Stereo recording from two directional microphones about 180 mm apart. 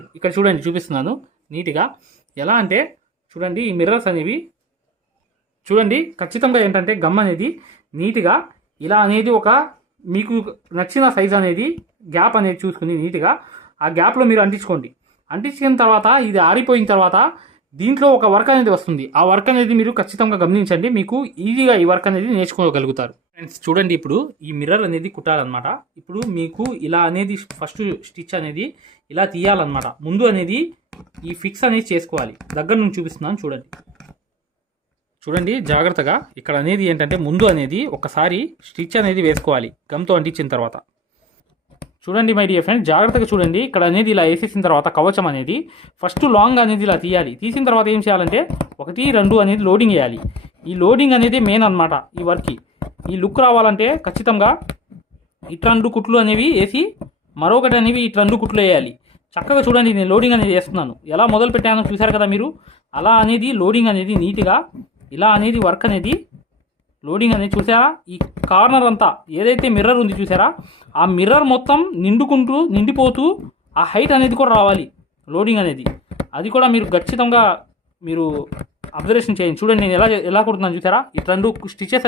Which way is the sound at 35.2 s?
40° right (ahead or behind).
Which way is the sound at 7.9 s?
15° right (ahead or behind).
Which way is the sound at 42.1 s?
25° left (ahead or behind).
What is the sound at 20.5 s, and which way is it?
Speech, 30° right (ahead or behind).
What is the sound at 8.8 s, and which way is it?
Speech, 35° right (ahead or behind).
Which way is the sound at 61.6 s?
35° left (ahead or behind).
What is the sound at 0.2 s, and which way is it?
Speech, 35° right (ahead or behind).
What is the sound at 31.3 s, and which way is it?
Speech, 25° right (ahead or behind).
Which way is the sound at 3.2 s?
30° right (ahead or behind).